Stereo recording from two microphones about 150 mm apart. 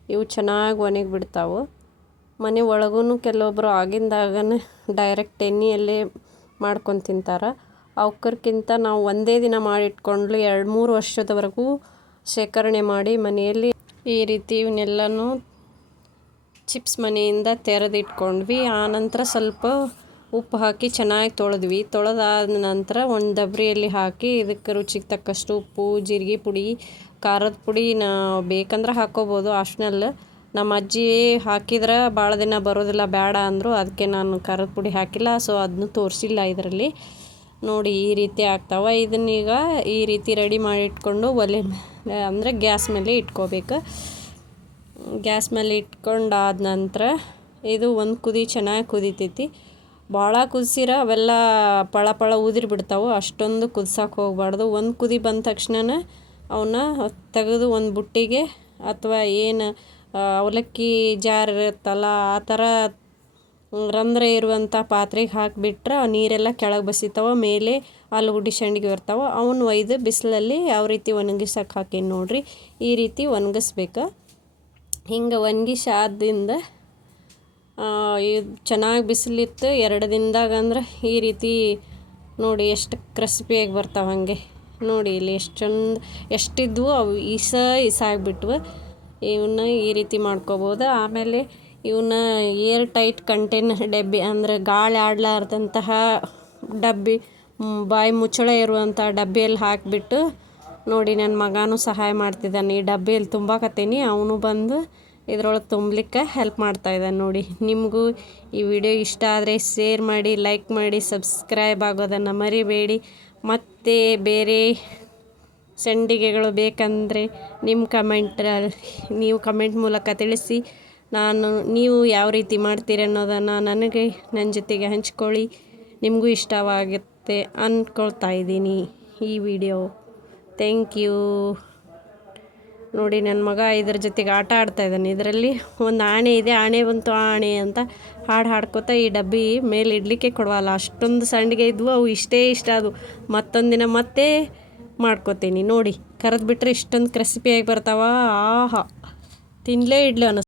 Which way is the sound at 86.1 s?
30° left (ahead or behind).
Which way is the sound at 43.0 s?
30° left (ahead or behind).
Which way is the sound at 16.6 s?
30° left (ahead or behind).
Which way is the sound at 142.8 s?
25° left (ahead or behind).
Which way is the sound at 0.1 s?
30° left (ahead or behind).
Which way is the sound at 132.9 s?
55° left (ahead or behind).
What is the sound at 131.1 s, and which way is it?
A woman's voice, 25° left (ahead or behind).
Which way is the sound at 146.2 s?
30° left (ahead or behind).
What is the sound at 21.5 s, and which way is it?
Speech, 25° left (ahead or behind).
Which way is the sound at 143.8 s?
45° left (ahead or behind).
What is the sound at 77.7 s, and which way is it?
Speech, 30° left (ahead or behind).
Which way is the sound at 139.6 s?
25° left (ahead or behind).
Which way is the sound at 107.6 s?
25° left (ahead or behind).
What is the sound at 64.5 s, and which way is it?
Speech, 30° left (ahead or behind).